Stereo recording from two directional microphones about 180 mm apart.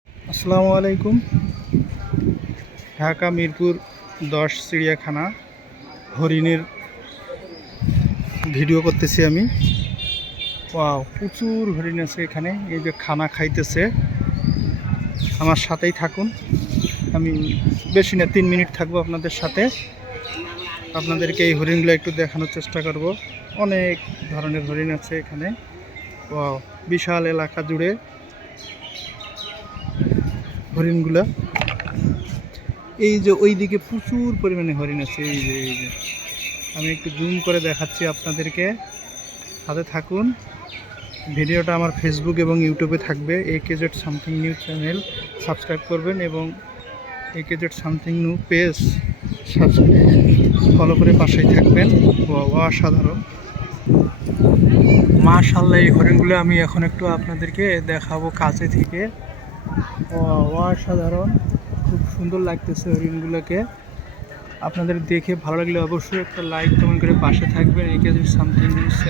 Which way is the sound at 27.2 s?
5° right (ahead or behind).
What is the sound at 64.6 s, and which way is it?
Speech, 10° right (ahead or behind).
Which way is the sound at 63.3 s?
20° right (ahead or behind).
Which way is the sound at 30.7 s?
15° right (ahead or behind).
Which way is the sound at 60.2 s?
15° right (ahead or behind).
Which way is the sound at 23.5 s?
15° right (ahead or behind).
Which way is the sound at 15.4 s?
5° left (ahead or behind).